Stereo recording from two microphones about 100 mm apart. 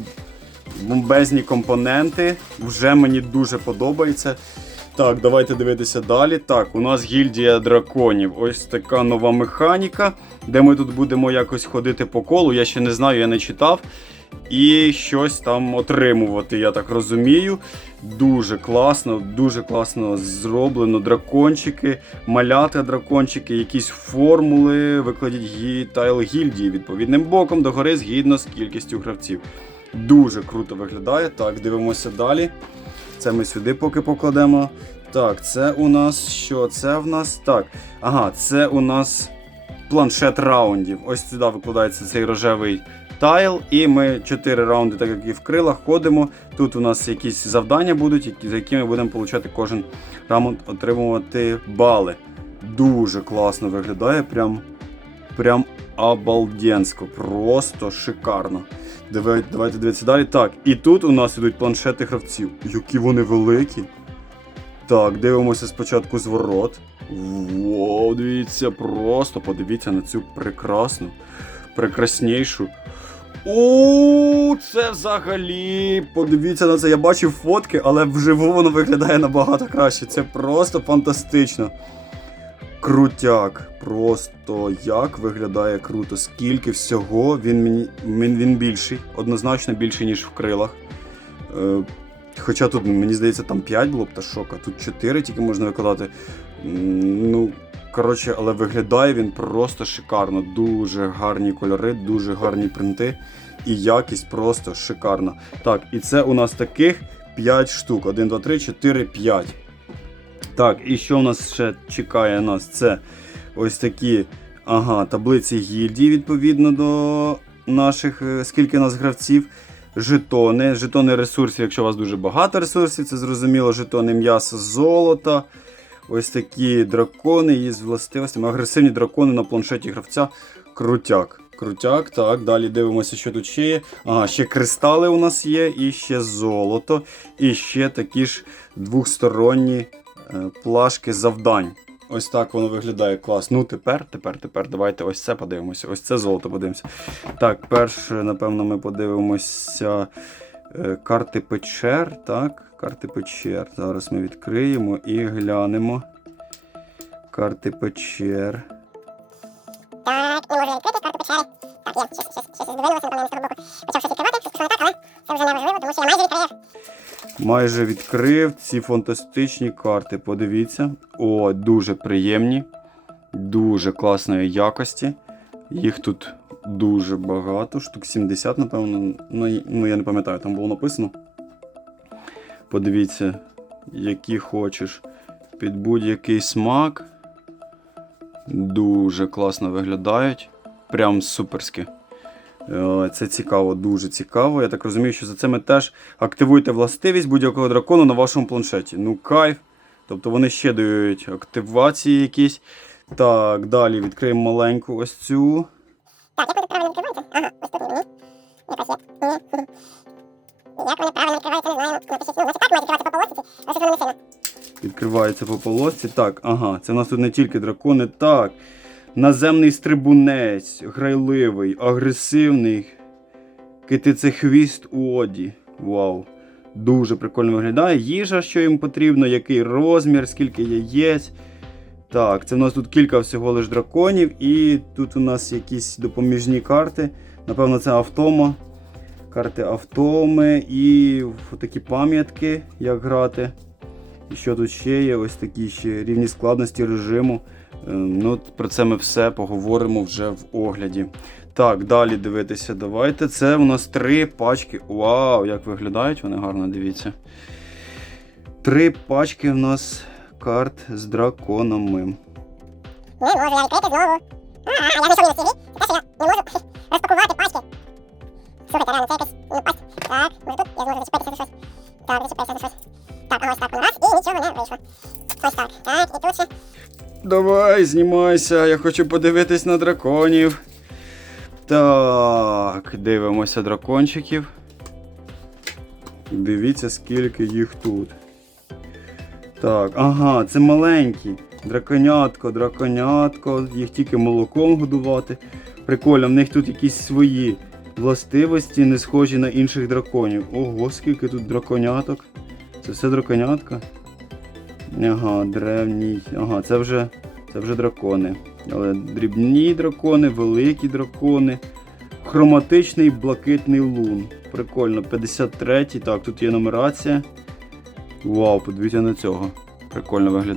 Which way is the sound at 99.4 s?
15° right (ahead or behind).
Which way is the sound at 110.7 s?
15° right (ahead or behind).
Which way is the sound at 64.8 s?
30° right (ahead or behind).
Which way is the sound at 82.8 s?
30° right (ahead or behind).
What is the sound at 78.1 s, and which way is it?
Speech, 35° right (ahead or behind).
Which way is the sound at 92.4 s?
35° right (ahead or behind).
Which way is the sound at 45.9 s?
25° right (ahead or behind).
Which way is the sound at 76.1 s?
30° right (ahead or behind).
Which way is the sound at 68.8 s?
15° right (ahead or behind).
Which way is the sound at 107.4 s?
35° right (ahead or behind).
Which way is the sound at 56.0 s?
10° right (ahead or behind).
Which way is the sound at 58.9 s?
45° right (ahead or behind).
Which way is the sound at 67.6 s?
20° right (ahead or behind).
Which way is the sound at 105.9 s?
25° left (ahead or behind).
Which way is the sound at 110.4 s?
30° right (ahead or behind).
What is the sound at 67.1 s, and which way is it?
Music, 5° left (ahead or behind).